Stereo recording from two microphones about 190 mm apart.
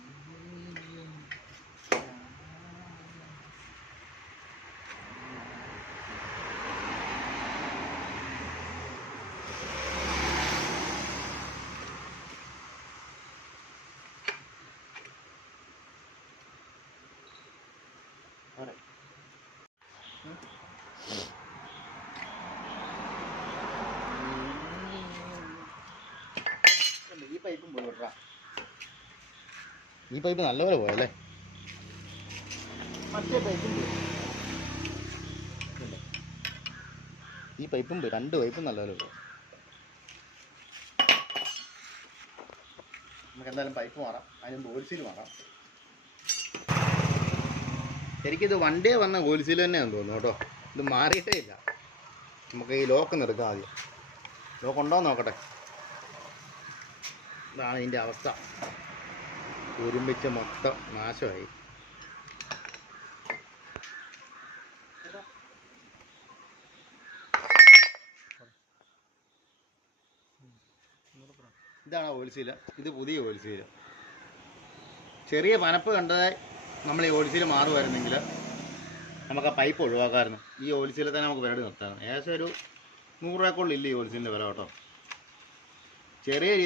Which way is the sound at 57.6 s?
60° left (ahead or behind).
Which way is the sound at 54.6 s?
45° left (ahead or behind).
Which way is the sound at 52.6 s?
45° left (ahead or behind).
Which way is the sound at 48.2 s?
45° left (ahead or behind).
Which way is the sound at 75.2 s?
60° left (ahead or behind).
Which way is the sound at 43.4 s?
15° left (ahead or behind).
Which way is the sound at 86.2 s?
50° left (ahead or behind).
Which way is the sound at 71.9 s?
55° left (ahead or behind).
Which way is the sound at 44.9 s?
15° left (ahead or behind).